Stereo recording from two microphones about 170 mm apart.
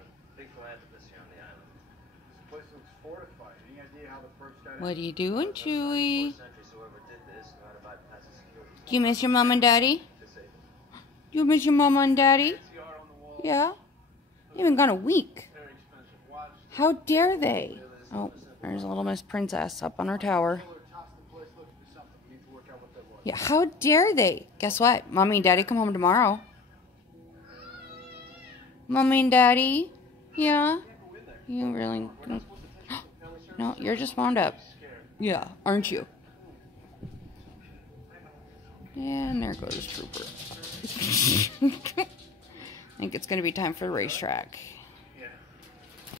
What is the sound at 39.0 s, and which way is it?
A woman's voice, 15° left (ahead or behind).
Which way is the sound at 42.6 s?
20° left (ahead or behind).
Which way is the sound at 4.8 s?
25° left (ahead or behind).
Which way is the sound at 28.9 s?
5° left (ahead or behind).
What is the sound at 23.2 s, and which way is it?
A woman's voice, 15° left (ahead or behind).